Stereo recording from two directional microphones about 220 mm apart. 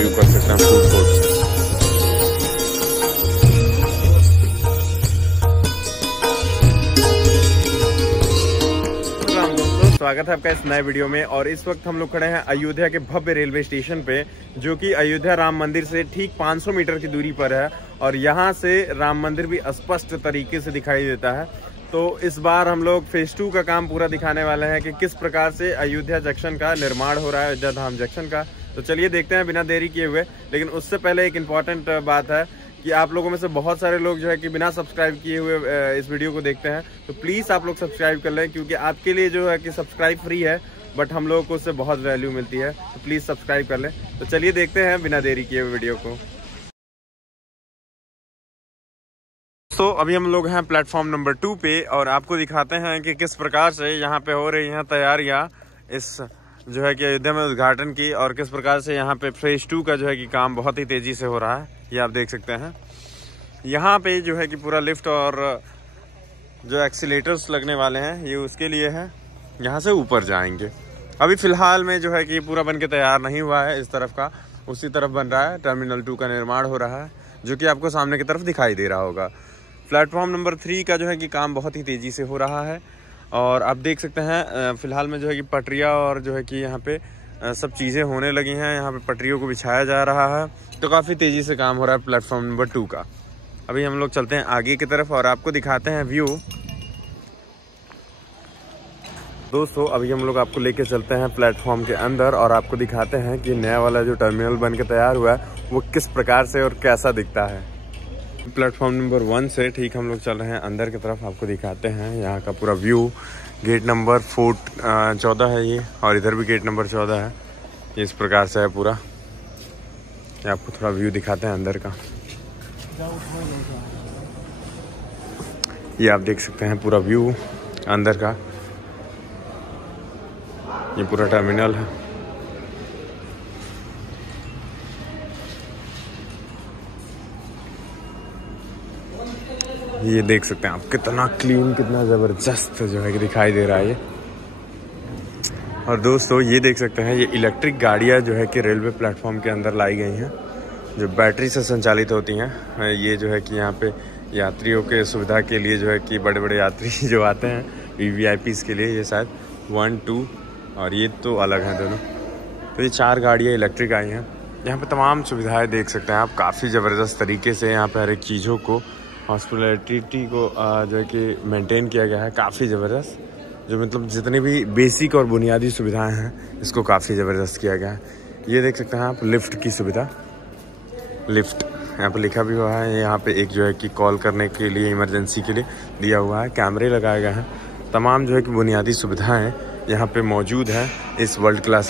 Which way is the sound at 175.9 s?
15° right (ahead or behind).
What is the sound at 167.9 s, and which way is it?
Speech, 20° right (ahead or behind).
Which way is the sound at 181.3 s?
25° right (ahead or behind).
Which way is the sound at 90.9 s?
25° right (ahead or behind).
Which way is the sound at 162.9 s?
25° right (ahead or behind).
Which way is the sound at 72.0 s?
15° right (ahead or behind).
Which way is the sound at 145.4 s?
10° right (ahead or behind).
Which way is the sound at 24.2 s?
15° left (ahead or behind).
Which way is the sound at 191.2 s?
15° right (ahead or behind).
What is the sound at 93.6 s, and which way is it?
Speech, 5° right (ahead or behind).